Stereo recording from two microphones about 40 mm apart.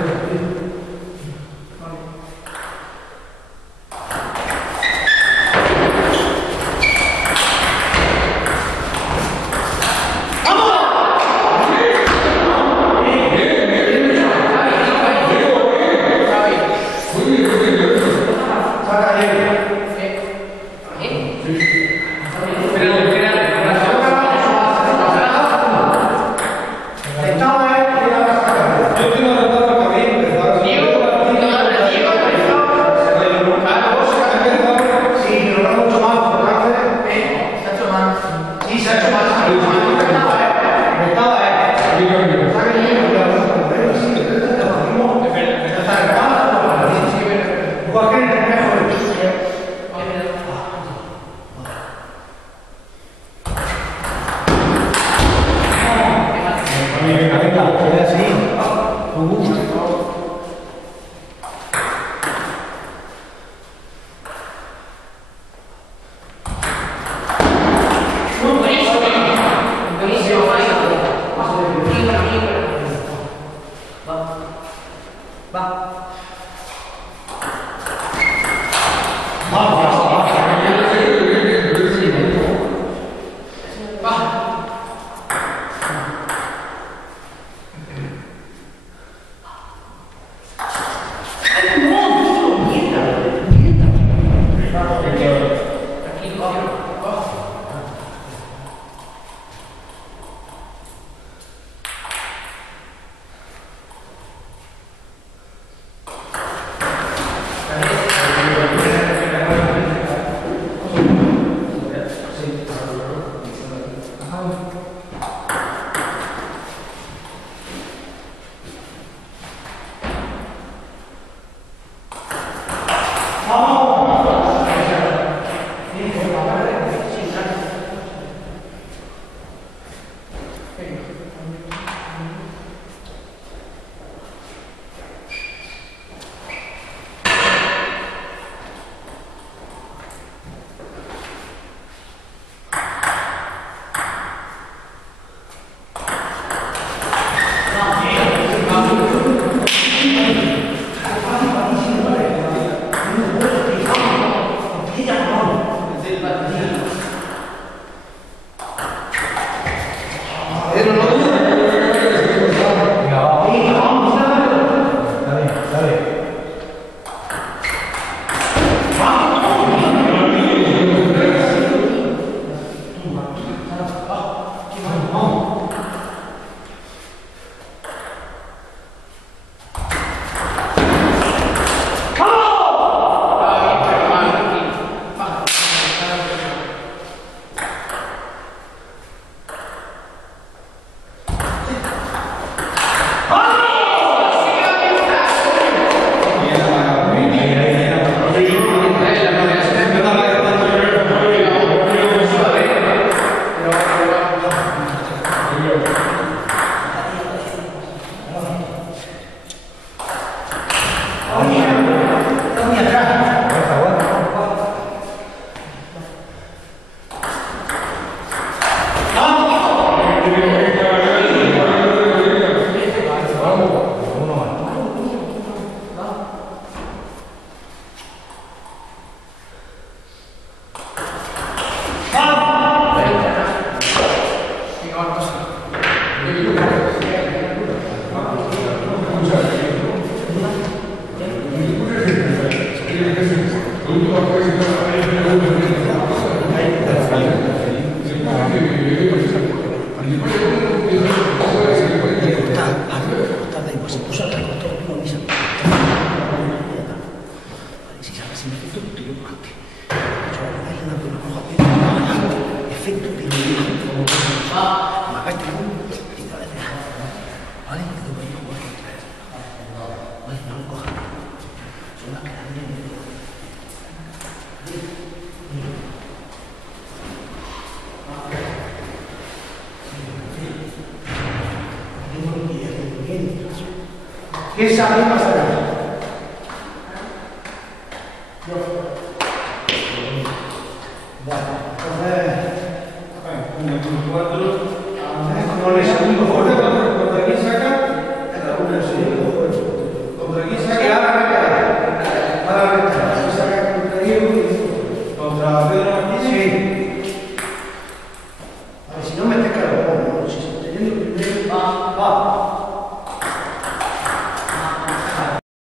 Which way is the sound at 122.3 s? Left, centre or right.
Centre.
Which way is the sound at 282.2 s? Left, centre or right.
Centre.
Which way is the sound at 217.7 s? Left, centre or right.
Centre.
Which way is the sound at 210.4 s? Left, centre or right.
Centre.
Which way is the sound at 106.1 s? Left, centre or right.
Centre.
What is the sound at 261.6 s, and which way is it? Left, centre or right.
Music, centre.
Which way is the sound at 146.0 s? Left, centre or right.
Centre.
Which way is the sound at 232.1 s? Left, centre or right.
Centre.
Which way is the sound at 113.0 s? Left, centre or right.
Centre.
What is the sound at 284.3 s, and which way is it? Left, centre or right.
Speech, centre.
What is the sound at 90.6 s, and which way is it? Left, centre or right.
Ping, centre.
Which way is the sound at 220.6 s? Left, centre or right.
Centre.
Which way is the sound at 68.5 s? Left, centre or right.
Centre.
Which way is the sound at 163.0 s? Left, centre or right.
Centre.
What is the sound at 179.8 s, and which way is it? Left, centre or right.
Clip-clop, centre.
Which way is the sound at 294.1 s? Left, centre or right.
Centre.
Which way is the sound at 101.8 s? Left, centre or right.
Centre.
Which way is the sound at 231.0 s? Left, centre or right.
Centre.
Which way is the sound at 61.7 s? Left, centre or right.
Centre.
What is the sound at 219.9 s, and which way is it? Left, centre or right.
Choir, centre.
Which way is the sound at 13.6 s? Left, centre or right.
Centre.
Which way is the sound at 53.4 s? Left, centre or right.
Centre.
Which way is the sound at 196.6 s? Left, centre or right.
Centre.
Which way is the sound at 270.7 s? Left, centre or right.
Centre.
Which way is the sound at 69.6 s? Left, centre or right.
Centre.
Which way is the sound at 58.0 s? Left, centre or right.
Right.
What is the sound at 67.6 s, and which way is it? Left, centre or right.
Ping, centre.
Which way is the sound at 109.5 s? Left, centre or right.
Centre.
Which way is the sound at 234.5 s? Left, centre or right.
Centre.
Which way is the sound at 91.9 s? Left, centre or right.
Centre.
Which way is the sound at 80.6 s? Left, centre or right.
Centre.